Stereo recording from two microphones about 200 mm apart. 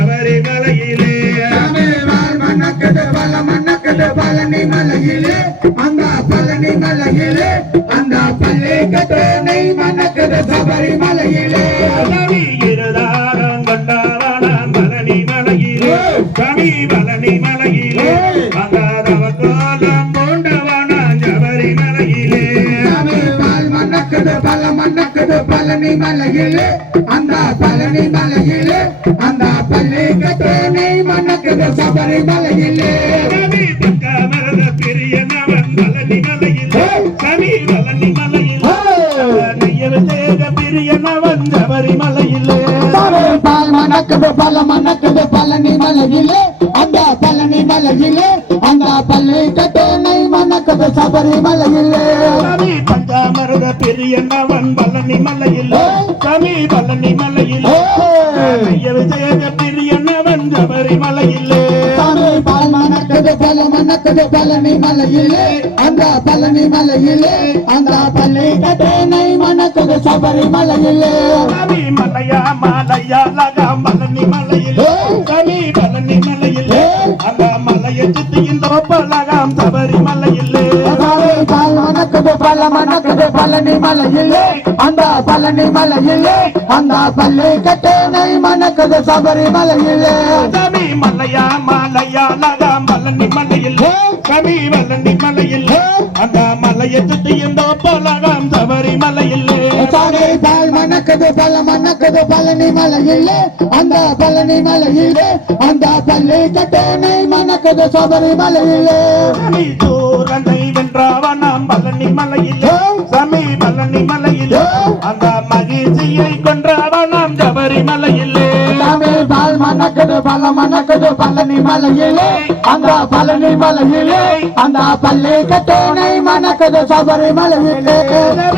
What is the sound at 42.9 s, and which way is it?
Music, 15° right (ahead or behind).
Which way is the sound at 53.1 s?
25° right (ahead or behind).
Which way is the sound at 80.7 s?
10° left (ahead or behind).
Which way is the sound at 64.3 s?
50° left (ahead or behind).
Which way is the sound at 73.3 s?
10° right (ahead or behind).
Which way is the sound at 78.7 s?
10° right (ahead or behind).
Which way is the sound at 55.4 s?
25° right (ahead or behind).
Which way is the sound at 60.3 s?
25° left (ahead or behind).